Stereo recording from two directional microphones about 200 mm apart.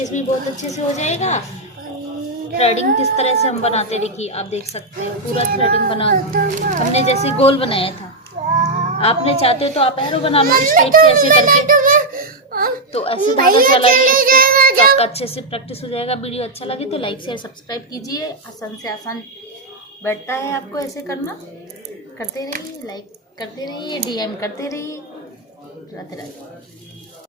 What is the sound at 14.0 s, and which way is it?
Child singing, 45° right (ahead or behind).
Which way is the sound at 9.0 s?
30° left (ahead or behind).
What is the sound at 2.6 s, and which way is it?
A woman's voice, 30° left (ahead or behind).